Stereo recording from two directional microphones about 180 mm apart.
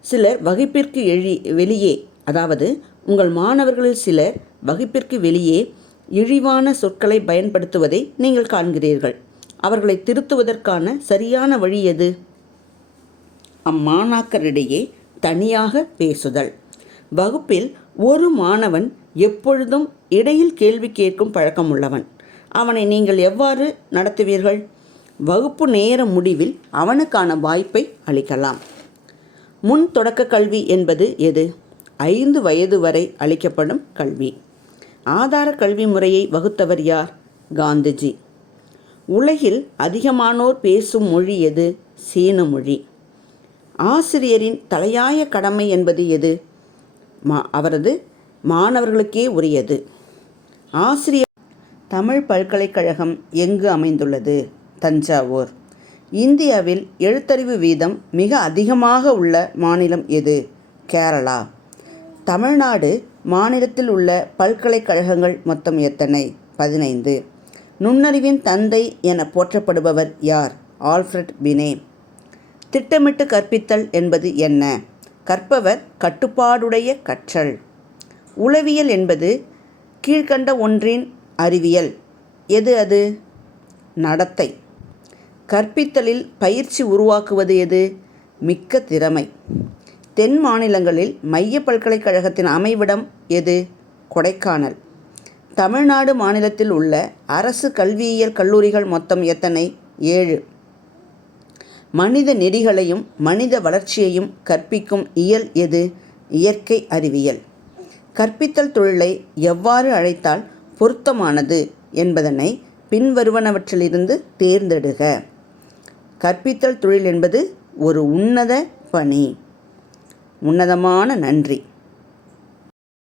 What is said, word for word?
சிலர் வகுப்பிற்கு எழி வெளியே அதாவது உங்கள் மாணவர்களில் சிலர் வகுப்பிற்கு வெளியே இழிவான சொற்களை பயன்படுத்துவதை நீங்கள் காண்கிறீர்கள். அவர்களை திருத்துவதற்கான சரியான வழி எது? அம்மாணாக்கரிடையே தனியாக பேசுதல். வகுப்பில் ஒரு மாணவன் எப்பொழுதும் இடையில் கேள்வி கேட்கும் பழக்கம் உள்ளவன். அவனை நீங்கள் எவ்வாறு நடத்துவீர்கள்? வகுப்பு நேர முடிவில் அவனுக்கான வாய்ப்பை அளிக்கலாம். முன் தொடக்க கல்வி என்பது எது? ஐந்து வயது வரை அளிக்கப்படும் கல்வி. ஆதார கல்வி முறையை வகுத்தவர் யார்? காந்திஜி. உலகில் அதிகமானோர் பேசும் மொழி எது? சீன மொழி. ஆசிரியரின் தலையாய கடமை என்பது எது? மா அவரது மாணவர்களுக்கே உரியது. ஆசிரியர் தமிழ் பல்கலைக்கழகம் எங்கு அமைந்துள்ளது? தஞ்சாவூர். இந்தியாவில் எழுத்தறிவு வீதம் மிக அதிகமாக உள்ள மாநிலம் எது? கேரளா. தமிழ்நாடு மாநிலத்தில் உள்ள பல்கலைக்கழகங்கள் மொத்தம் எத்தனை? பதினைந்து. நுண்ணறிவின் தந்தை என போற்றப்படுபவர் யார்? ஆல்ஃபிரட் பினே. திட்டமிட்டு கற்பித்தல் என்பது என்ன? கற்பவர் கட்டுப்பாடுடைய கற்றல். உளவியல் என்பது கீழ்கண்ட ஒன்றின் அறிவியல். எது அது? நடத்தை. கற்பித்தலில் பயிற்சி உருவாக்குவது எது? மிக்க திறமை. தென் மாநிலங்களில் மைய பல்கலைக்கழகத்தின் அமைவிடம் எது? கொடைக்கானல். தமிழ்நாடு மாநிலத்தில் உள்ள அரசு கல்வியியல் கல்லூரிகள் மொத்தம் எத்தனை? ஏழு. மனித நெறிகளையும் மனித வளர்ச்சியையும் கற்பிக்கும் இயல் எது? இயற்கை அறிவியல். கற்பித்தல் தொழிலை எவ்வாறு அழைத்தால் பொருத்தமானது என்பதனை பின்வருவனவற்றிலிருந்து தேர்ந்தெடுக. கற்பித்தல் தொழில் என்பது ஒரு உன்னத பணி. உன்னதமான நன்றி.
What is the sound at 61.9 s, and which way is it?
A woman's voice, 25° left (ahead or behind).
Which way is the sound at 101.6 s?
25° left (ahead or behind).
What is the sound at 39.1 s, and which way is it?
Speech, 35° left (ahead or behind).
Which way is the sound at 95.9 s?
20° left (ahead or behind).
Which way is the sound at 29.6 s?
20° left (ahead or behind).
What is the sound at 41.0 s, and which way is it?
Speech, 30° left (ahead or behind).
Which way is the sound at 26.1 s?
20° left (ahead or behind).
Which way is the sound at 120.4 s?
20° left (ahead or behind).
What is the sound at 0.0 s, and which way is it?
Speech, 30° left (ahead or behind).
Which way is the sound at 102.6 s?
25° left (ahead or behind).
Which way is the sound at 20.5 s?
35° left (ahead or behind).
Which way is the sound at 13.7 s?
40° left (ahead or behind).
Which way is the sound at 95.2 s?
20° left (ahead or behind).